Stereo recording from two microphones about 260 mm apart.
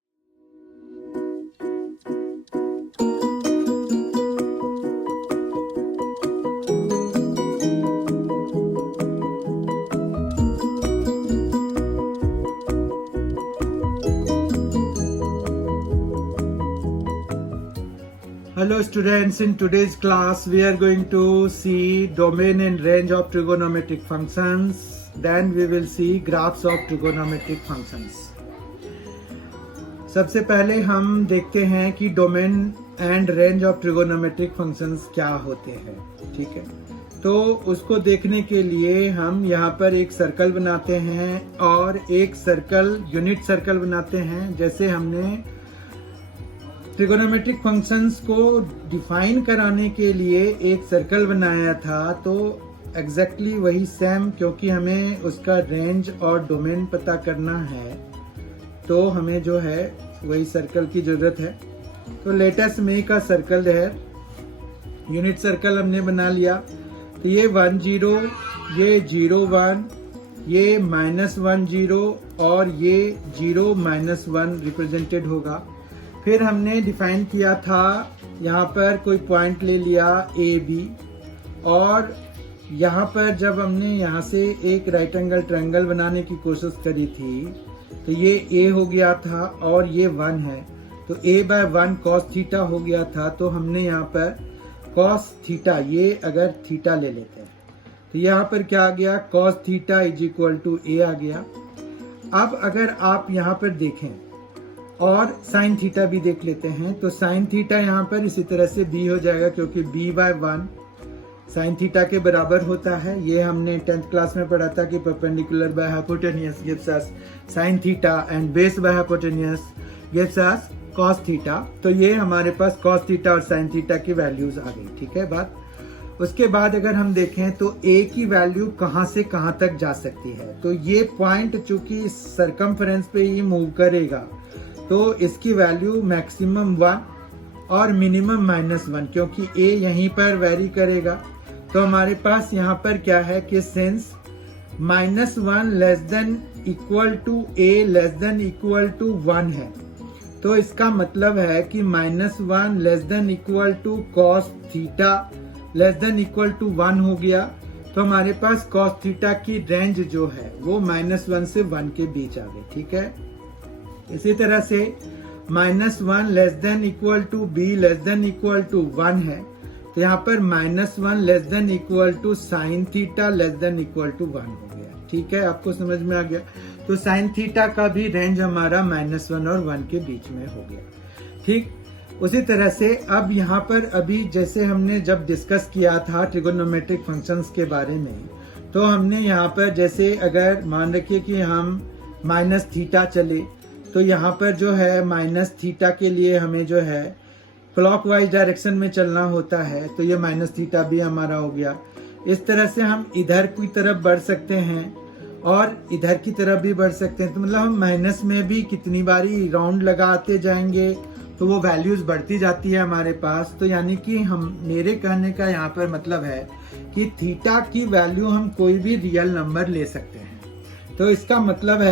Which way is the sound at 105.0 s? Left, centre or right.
Centre.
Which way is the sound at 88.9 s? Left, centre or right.
Centre.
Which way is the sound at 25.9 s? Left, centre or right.
Centre.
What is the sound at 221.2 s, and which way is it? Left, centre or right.
Speech, centre.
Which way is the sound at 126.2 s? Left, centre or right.
Centre.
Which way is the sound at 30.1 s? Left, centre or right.
Centre.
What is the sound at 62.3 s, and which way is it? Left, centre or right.
Speech, centre.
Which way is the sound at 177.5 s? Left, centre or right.
Centre.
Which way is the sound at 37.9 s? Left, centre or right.
Centre.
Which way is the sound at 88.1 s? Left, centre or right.
Centre.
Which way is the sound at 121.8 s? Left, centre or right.
Centre.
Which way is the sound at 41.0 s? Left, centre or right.
Centre.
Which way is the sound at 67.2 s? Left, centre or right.
Centre.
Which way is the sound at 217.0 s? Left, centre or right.
Centre.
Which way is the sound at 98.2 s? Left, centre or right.
Centre.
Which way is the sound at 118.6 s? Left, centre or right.
Centre.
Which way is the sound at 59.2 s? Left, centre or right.
Centre.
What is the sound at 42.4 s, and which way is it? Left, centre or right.
Speech, centre.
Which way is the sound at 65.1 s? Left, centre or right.
Centre.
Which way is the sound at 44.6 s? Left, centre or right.
Centre.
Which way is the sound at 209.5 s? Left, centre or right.
Right.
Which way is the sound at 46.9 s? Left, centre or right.
Centre.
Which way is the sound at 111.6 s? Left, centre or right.
Centre.